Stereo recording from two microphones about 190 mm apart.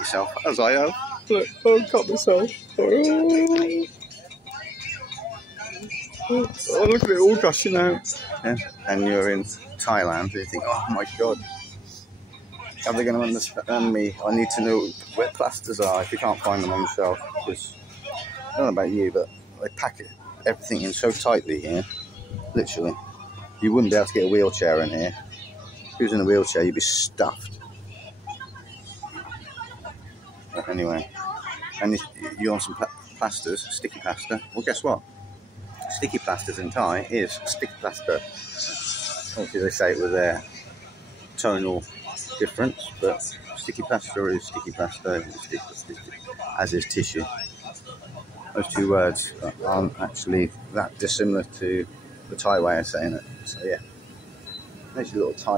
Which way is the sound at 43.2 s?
65° left (ahead or behind).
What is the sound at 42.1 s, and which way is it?
Music, 65° left (ahead or behind).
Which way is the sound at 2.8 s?
45° left (ahead or behind).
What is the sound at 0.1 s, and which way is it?
Speech, 10° left (ahead or behind).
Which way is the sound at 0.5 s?
25° left (ahead or behind).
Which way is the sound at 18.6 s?
5° right (ahead or behind).